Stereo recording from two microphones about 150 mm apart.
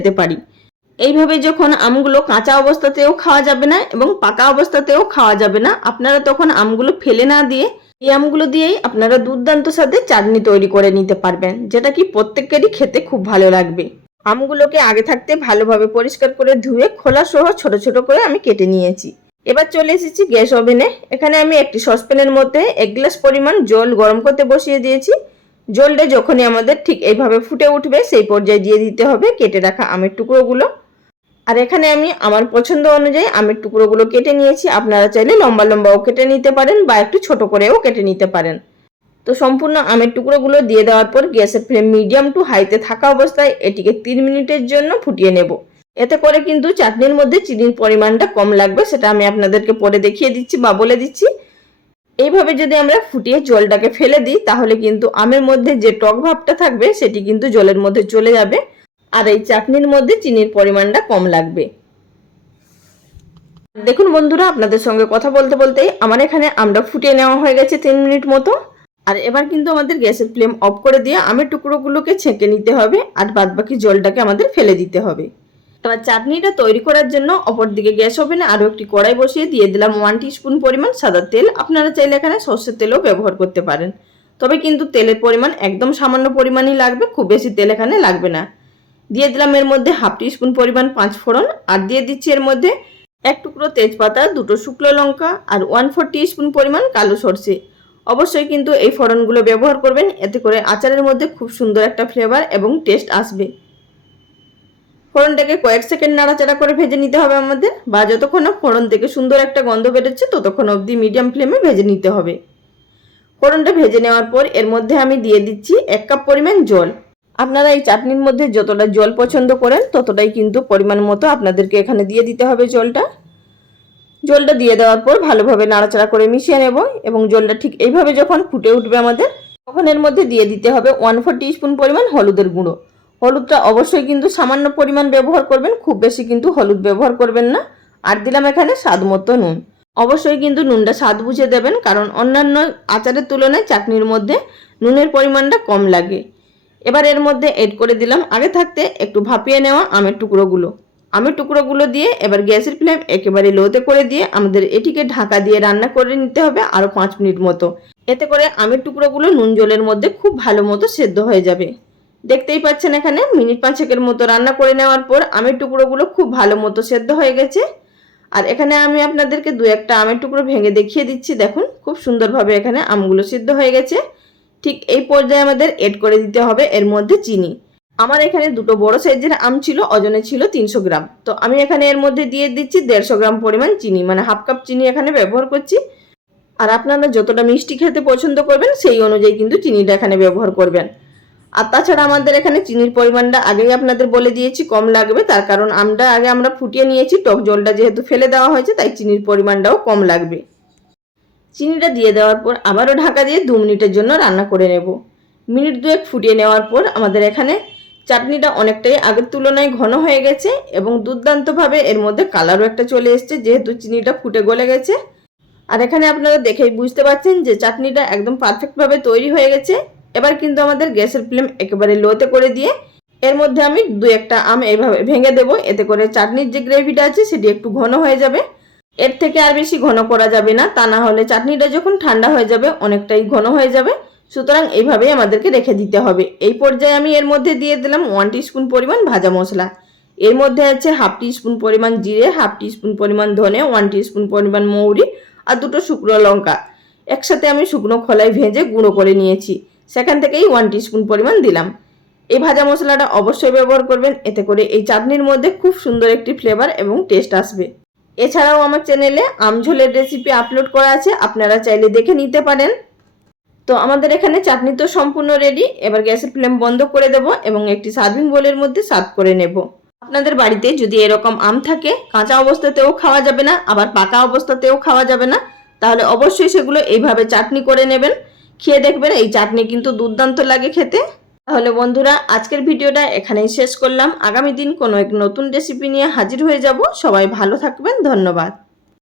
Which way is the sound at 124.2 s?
30° left (ahead or behind).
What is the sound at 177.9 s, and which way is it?
A woman's voice, 30° left (ahead or behind).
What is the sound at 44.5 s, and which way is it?
Speech, 20° left (ahead or behind).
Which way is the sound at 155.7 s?
30° left (ahead or behind).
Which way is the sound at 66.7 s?
25° left (ahead or behind).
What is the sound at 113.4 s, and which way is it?
Speech, 25° left (ahead or behind).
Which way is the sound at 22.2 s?
15° left (ahead or behind).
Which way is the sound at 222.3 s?
30° left (ahead or behind).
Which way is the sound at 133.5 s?
30° left (ahead or behind).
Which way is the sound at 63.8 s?
15° left (ahead or behind).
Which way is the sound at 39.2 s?
10° left (ahead or behind).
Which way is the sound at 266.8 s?
35° left (ahead or behind).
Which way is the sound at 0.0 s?
30° left (ahead or behind).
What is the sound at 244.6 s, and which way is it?
A woman's voice, 30° left (ahead or behind).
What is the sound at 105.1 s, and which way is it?
Speech, 35° left (ahead or behind).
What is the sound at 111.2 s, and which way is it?
Speech, 30° left (ahead or behind).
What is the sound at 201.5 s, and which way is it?
A woman's voice, 30° left (ahead or behind).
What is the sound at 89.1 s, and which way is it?
Speech, 30° left (ahead or behind).